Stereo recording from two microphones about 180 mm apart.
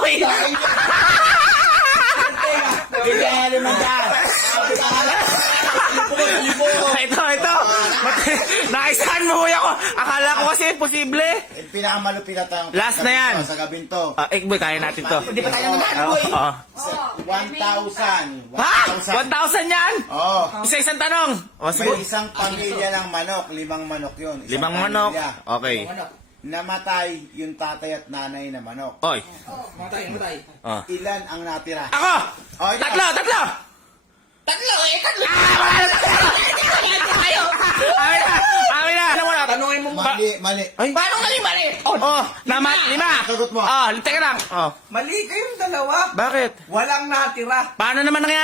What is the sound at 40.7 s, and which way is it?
A woman's voice, 5° left (ahead or behind).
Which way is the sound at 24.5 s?
15° left (ahead or behind).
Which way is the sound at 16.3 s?
Centre (ahead or behind).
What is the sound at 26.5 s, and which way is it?
Speech, 15° right (ahead or behind).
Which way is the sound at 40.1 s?
25° right (ahead or behind).